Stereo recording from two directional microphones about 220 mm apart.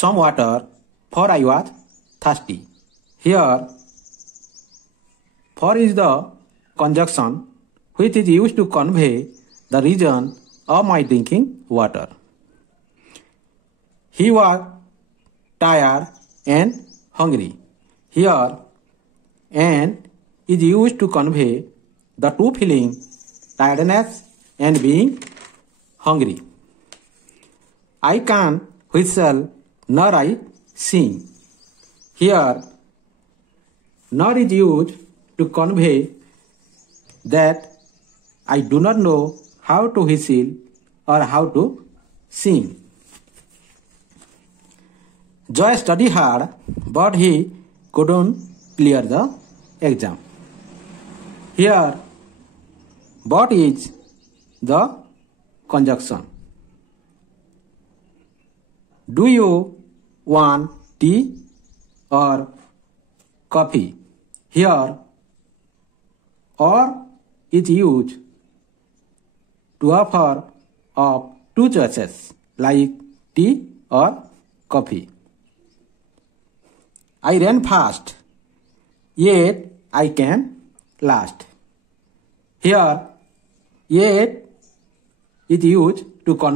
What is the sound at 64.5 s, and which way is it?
Speech, 35° right (ahead or behind).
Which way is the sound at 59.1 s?
35° right (ahead or behind).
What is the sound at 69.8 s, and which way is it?
A man's voice, 40° right (ahead or behind).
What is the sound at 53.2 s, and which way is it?
Speech, 30° right (ahead or behind).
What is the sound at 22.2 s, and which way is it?
A man's voice, 35° right (ahead or behind).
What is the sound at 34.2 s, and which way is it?
A man's voice, 35° right (ahead or behind).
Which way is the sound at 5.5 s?
40° right (ahead or behind).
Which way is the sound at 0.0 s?
35° right (ahead or behind).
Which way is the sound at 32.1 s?
30° right (ahead or behind).